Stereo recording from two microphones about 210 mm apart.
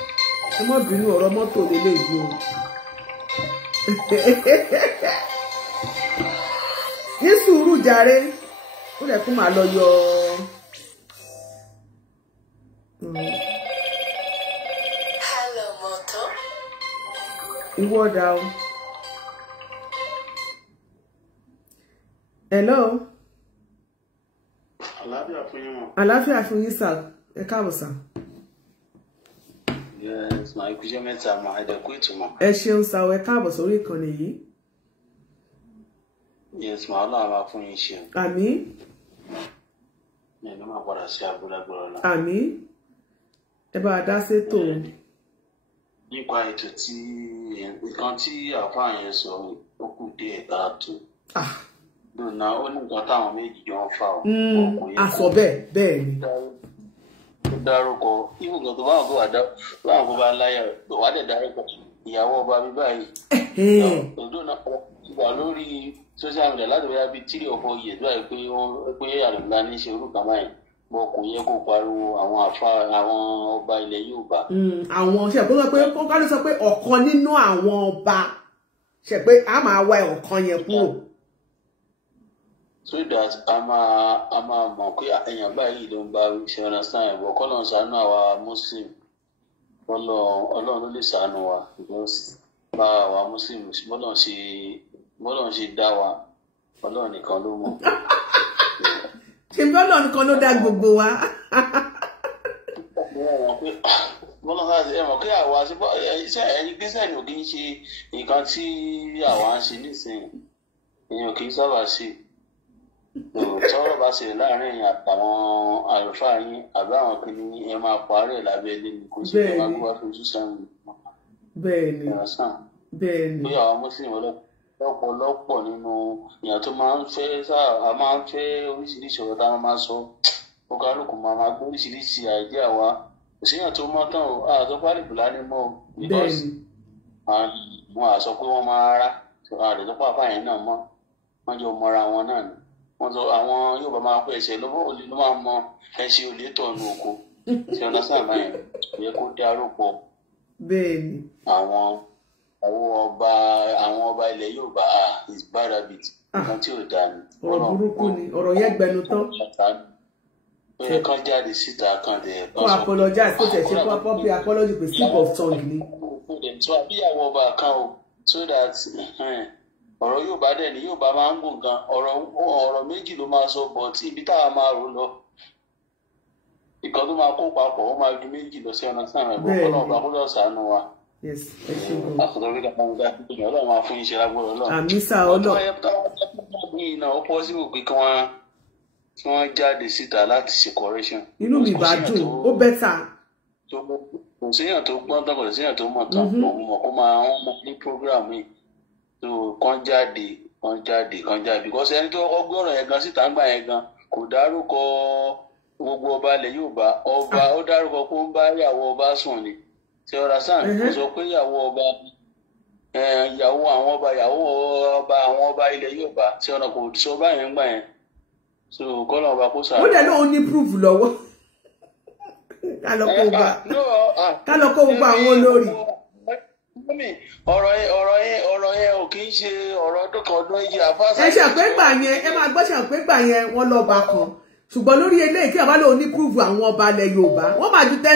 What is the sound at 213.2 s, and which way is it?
Speech, 55° left (ahead or behind).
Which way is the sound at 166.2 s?
35° left (ahead or behind).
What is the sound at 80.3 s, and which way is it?
A man's voice, 35° left (ahead or behind).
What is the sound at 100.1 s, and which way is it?
A man's voice, 5° right (ahead or behind).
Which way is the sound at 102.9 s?
40° left (ahead or behind).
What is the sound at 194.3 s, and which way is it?
A man's voice, 55° left (ahead or behind).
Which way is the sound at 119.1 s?
35° left (ahead or behind).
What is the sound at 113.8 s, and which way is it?
A man's voice, 30° left (ahead or behind).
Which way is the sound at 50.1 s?
25° left (ahead or behind).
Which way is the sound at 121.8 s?
30° left (ahead or behind).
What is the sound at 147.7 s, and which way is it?
A man's voice, 35° left (ahead or behind).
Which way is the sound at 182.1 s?
40° left (ahead or behind).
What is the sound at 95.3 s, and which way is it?
A man's voice, 35° left (ahead or behind).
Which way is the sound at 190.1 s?
55° left (ahead or behind).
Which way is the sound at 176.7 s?
35° left (ahead or behind).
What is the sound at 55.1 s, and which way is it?
Speech, 25° left (ahead or behind).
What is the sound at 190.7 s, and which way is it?
Speech, 40° left (ahead or behind).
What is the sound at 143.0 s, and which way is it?
A man's voice, 35° left (ahead or behind).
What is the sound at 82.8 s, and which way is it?
A man's voice, 35° left (ahead or behind).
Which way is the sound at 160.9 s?
35° left (ahead or behind).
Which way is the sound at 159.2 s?
35° left (ahead or behind).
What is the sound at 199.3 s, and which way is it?
A man's voice, 55° left (ahead or behind).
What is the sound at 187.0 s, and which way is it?
Speech, 30° left (ahead or behind).